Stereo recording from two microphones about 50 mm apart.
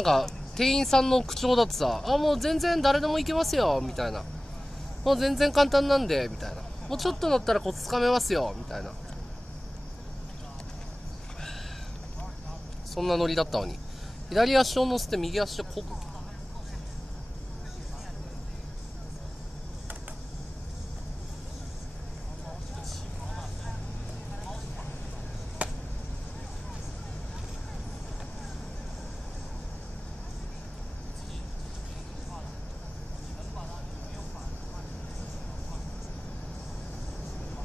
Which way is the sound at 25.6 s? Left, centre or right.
Right.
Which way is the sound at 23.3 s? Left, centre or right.
Centre.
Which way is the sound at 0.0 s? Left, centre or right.
Centre.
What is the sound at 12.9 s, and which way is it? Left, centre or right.
Speech, centre.